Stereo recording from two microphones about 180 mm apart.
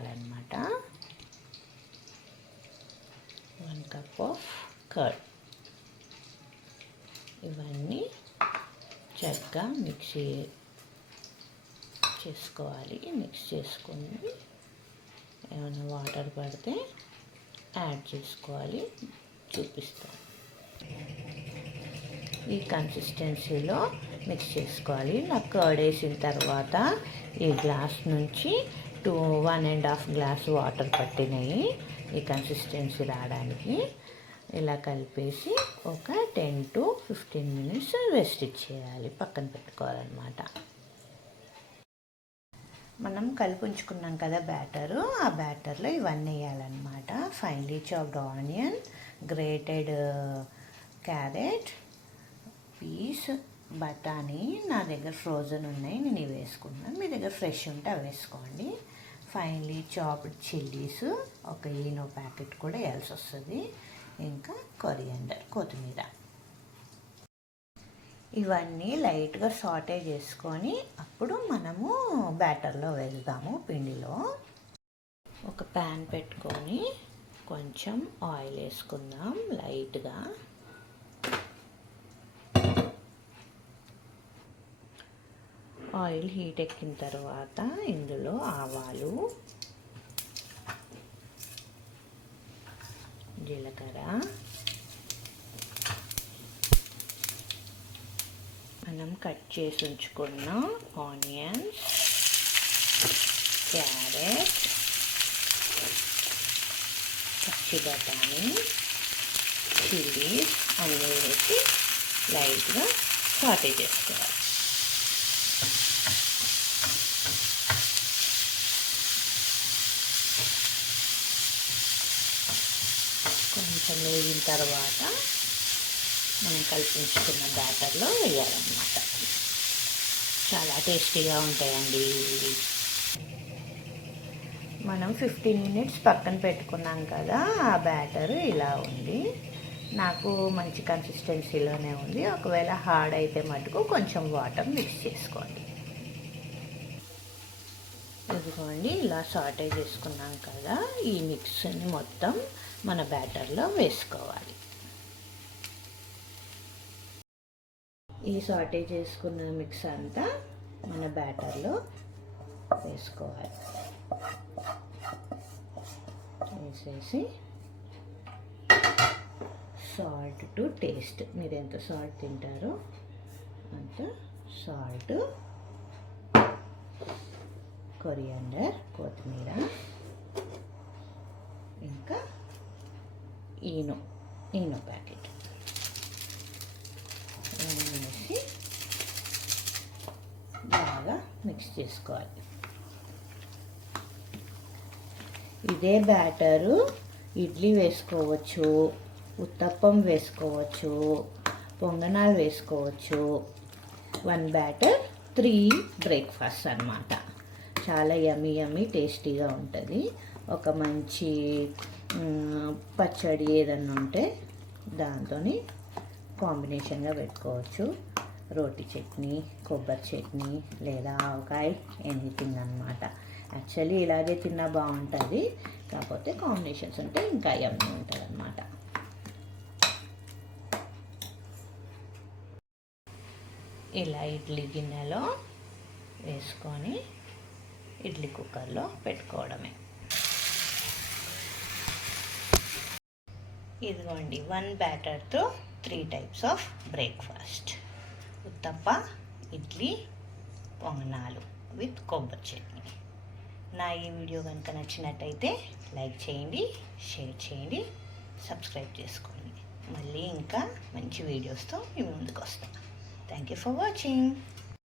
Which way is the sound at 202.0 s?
30° right (ahead or behind).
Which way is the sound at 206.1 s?
25° right (ahead or behind).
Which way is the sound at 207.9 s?
25° right (ahead or behind).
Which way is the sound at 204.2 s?
30° right (ahead or behind).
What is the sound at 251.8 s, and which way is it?
A woman's voice, centre (ahead or behind).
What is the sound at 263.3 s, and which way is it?
A woman's voice, centre (ahead or behind).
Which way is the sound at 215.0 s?
20° right (ahead or behind).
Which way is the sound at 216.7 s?
15° right (ahead or behind).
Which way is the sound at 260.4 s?
Centre (ahead or behind).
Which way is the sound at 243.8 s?
Centre (ahead or behind).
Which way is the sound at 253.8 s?
Centre (ahead or behind).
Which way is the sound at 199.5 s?
30° right (ahead or behind).